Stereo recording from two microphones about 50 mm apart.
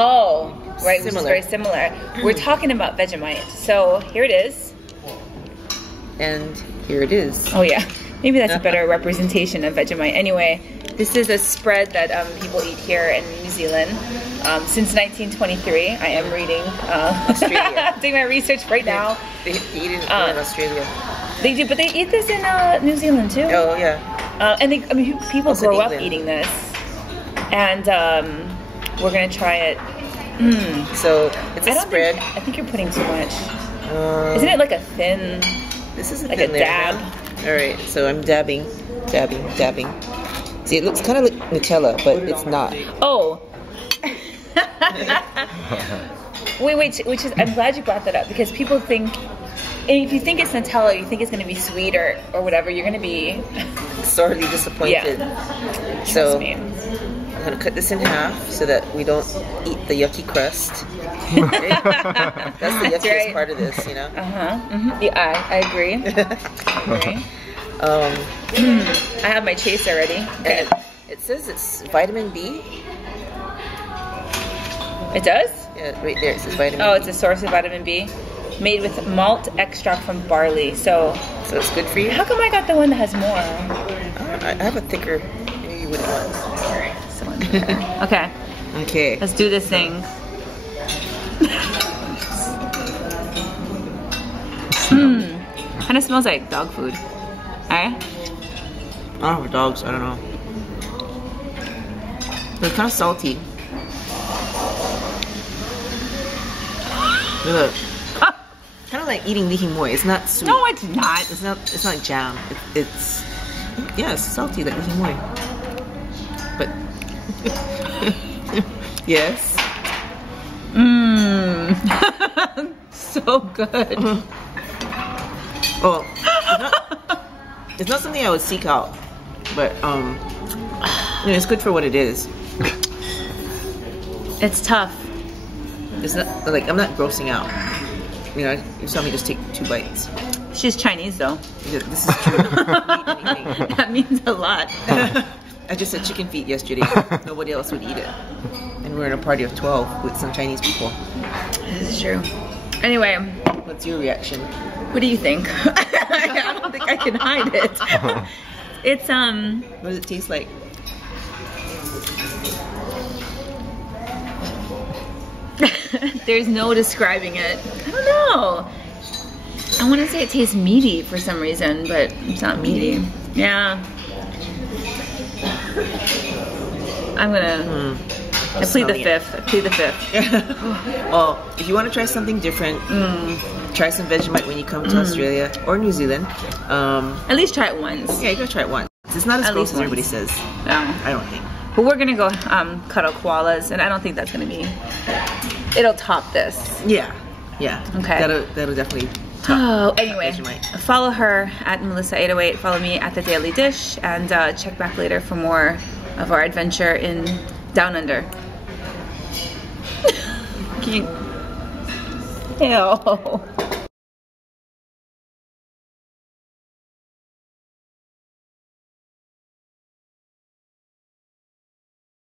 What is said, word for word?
Oh, right, which is very similar. We're talking about Vegemite. So here it is. And here it is. Oh yeah, maybe that's a better representation of Vegemite. Anyway, this is a spread that um, people eat here in New Zealand um, since nineteen twenty-three. I am reading, uh, Australia. doing my research right they, now. They, they eat it um, in Australia. They do, but they eat this in uh, New Zealand too. Oh yeah. Uh, and they, I mean, people also grow up eating this, and um, we're gonna try it. Mm. So it's a I don't spread. Think, I think you're putting too much. Um, Isn't it like a thin? This is a like thin a dab. Now. All right, so I'm dabbing, dabbing, dabbing. See, it looks kind of like Nutella, but it's not. Oh. wait, wait, which is, I'm glad you brought that up because people think, and if you think it's Nutella, you think it's going to be sweet or, or whatever, you're going to be sorely disappointed. Yeah. So me. I'm going to cut this in half so that we don't eat the yucky crust. Okay? That's the yuckiest That's right. part of this, you know? Uh-huh. Mm-hmm. Yeah, I, I agree. I agree. Um, I have my chaser ready. Okay. And it, it says it's vitamin B. It does? Yeah, right there it says vitamin oh, B. Oh, it's a source of vitamin B. Made with malt extract from barley. So so it's good for you? How come I got the one that has more? Uh, I have a thicker. Maybe you wouldn't want. Okay. Okay. Let's do this thing. Hmm. Kind of smells like dog food. Alright? I don't have dogs, I don't know. They're kind of salty. Look. Kind of like eating Li Hing Mui. It's not sweet. No, it's not. It's not. It's not jam. It, it's yeah, it's salty like Li Hing Mui. But yes. Mmm. So good. Oh, it's not, it's not something I would seek out, but um, you know, it's good for what it is. It's tough. It's not like I'm not grossing out. You know, you saw me just take two bites. She's Chinese though. This is true. That means a lot. I just had chicken feet yesterday. Nobody else would eat it. And we're in a party of twelve with some Chinese people. This is true. Anyway. What's your reaction? What do you think? I don't think I can hide it. It's, um... what does it taste like? There's no describing it. I don't know. I want to say it tastes meaty for some reason, but it's not meaty. meaty. Yeah. I'm gonna. Mm. I plead the fifth. I plead the fifth. Well, if you want to try something different, mm. try some Vegemite when you come to mm. Australia or New Zealand. Um, At least try it once. Yeah, you gotta try it once. It's not as At gross as everybody says. No. I don't think. But we're gonna go um, cuddle koalas, and I don't think that's gonna be. It'll top this. Yeah. Yeah. Okay. That'll that'll definitely. Oh, anyway, follow her at Melissa eight oh eight. Follow me at The Daily Dish, and uh, check back later for more of our adventure in Down Under. Ew.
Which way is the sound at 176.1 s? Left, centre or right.
Centre.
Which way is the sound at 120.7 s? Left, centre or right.
Centre.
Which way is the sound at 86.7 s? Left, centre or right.
Centre.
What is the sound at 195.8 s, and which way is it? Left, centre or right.
A man's voice, centre.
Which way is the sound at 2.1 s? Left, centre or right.
Centre.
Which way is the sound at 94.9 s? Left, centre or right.
Centre.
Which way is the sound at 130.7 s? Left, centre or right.
Centre.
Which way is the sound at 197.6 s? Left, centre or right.
Centre.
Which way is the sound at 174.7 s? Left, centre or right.
Centre.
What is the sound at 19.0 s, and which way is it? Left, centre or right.
Speech, centre.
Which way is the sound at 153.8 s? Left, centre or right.
Centre.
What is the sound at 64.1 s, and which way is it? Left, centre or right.
A woman's voice, centre.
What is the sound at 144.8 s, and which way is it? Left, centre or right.
Speech, centre.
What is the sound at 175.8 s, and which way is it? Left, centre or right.
Speech, left.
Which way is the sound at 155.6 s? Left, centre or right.
Centre.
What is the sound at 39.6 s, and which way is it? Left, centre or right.
Speech, centre.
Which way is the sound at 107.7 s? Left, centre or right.
Centre.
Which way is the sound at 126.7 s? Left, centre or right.
Centre.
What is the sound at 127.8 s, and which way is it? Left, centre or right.
Speech, centre.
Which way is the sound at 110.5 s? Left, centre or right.
Centre.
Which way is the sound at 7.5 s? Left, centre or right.
Centre.